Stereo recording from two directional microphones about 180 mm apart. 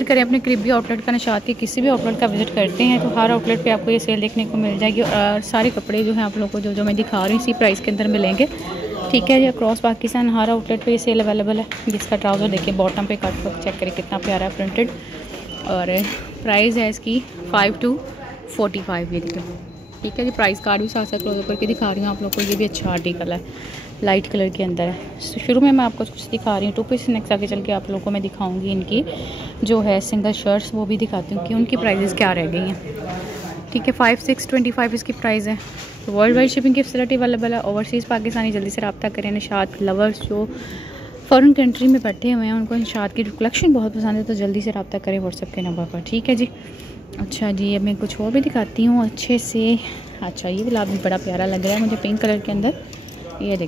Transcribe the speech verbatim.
करें अपने करीबी आउटलेट का, निशात के किसी भी आउटलेट का विजिट करते हैं तो हर आउटलेट पे आपको ये सेल देखने को मिल जाएगी। और सारे कपड़े जो हैं आप लोगों को जो जो मैं दिखा रही हूँ इसी प्राइस के अंदर मिलेंगे। ठीक है जी, अक्रॉस पाकिस्तान हर आउटलेट पे ये सेल अवेलेबल है। जिसका ट्राउज़र देखिए बॉटम पे कट वर्क चेक करें कितना प्यारा है प्रिंटेड, और प्राइस है इसकी फाइव टू फोर्टी फाइव। ये देखिए ठीक है जी, प्राइस कार्ड भी साथ साथ क्लोज करके दिखा रही हूँ आप लोग को। ये भी अच्छा आर्टिकल है, लाइट कलर के अंदर है। शुरू में मैं आपको कुछ दिखा रही हूँ टू पीस, नेक्स्ट आगे चल के आप लोगों को मैं दिखाऊंगी इनकी जो है सिंगल शर्ट्स, वो भी दिखाती हूँ कि उनकी प्राइसेस क्या रह गई हैं। ठीक है, फाइव सिक्स ट्वेंटी फाइव इसकी प्राइस है। तो वर्ल्ड वाइड शिपिंग की फैसिलिटी अवेलेबल है। ओवरसीज़ पाकिस्तानी जल्दी से रब्ता करें। निशात लवर्स जो फॉरेन कंट्री में बैठे हुए हैं उनको निशात की कलेक्शन बहुत पसंद है तो जल्दी से रब्ता करें व्हाट्सएप के नंबर पर। ठीक है जी। अच्छा जी, अब मैं कुछ और भी दिखाती हूँ अच्छे से। अच्छा, ये गुलाब भी बड़ा प्यारा लग रहा है मुझे पिंक कलर के अंदर। ये देखिए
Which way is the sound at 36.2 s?
25° left (ahead or behind).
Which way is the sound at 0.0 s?
20° left (ahead or behind).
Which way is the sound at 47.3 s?
30° left (ahead or behind).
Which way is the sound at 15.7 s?
30° left (ahead or behind).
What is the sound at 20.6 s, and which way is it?
A woman's voice, 35° left (ahead or behind).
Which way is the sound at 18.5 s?
25° left (ahead or behind).